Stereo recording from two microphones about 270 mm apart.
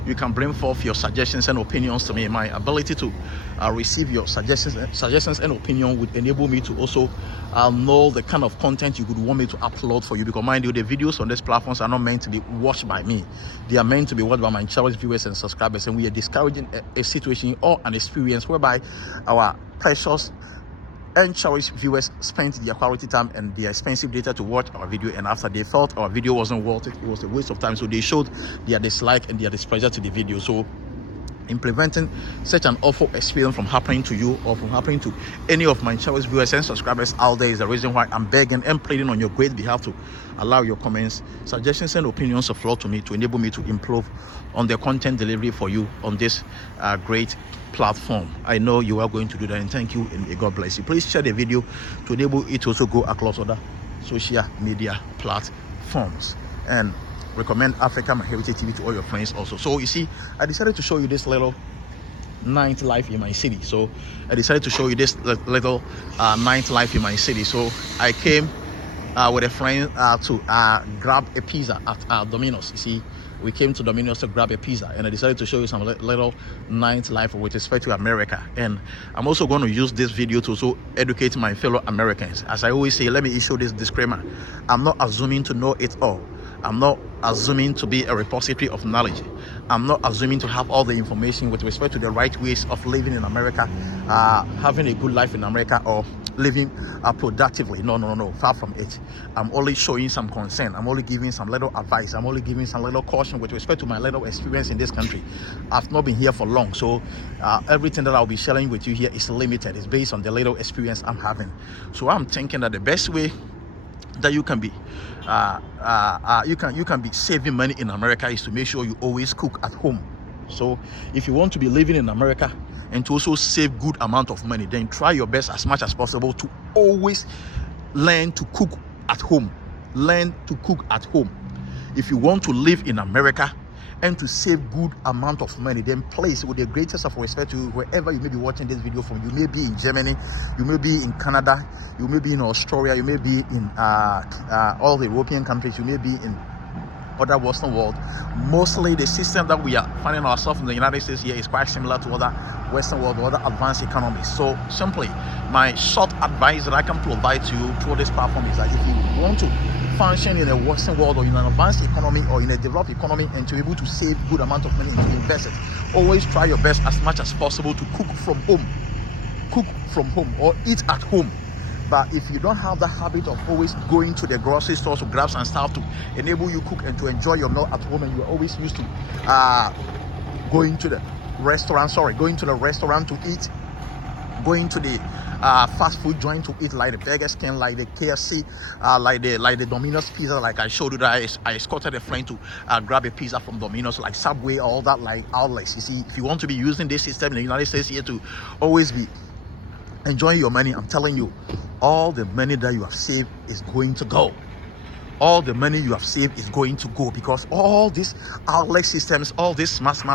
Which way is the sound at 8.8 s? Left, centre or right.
Centre.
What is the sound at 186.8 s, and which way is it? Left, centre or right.
Speech, centre.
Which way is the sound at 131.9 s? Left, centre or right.
Centre.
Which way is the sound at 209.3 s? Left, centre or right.
Centre.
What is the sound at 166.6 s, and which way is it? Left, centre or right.
Speech, centre.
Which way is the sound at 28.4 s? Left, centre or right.
Centre.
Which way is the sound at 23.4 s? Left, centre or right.
Centre.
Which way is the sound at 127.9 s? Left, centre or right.
Centre.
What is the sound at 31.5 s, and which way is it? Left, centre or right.
Speech, centre.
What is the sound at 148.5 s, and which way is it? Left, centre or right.
A man's voice, centre.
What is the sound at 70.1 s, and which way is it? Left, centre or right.
Speech, centre.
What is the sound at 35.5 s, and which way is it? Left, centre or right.
Speech, centre.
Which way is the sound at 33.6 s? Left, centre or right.
Centre.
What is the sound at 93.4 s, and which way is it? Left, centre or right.
Speech, centre.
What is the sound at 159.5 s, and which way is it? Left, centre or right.
Vehicle, right.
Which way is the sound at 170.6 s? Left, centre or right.
Centre.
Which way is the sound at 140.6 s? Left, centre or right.
Centre.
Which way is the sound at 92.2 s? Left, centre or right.
Centre.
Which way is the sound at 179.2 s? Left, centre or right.
Centre.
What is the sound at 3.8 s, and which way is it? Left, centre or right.
Speech, centre.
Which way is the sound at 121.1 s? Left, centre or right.
Left.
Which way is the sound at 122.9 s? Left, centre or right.
Centre.